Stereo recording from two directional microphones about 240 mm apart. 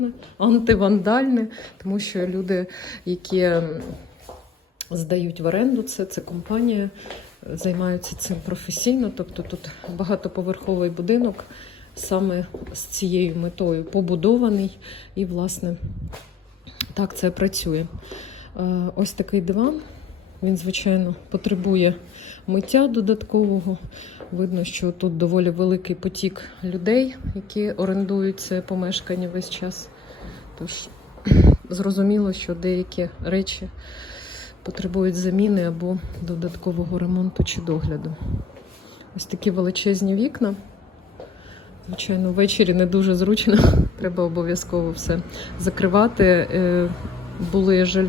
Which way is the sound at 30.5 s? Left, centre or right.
Centre.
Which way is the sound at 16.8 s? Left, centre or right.
Left.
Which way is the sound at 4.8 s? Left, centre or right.
Left.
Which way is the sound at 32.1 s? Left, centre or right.
Centre.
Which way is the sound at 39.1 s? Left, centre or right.
Left.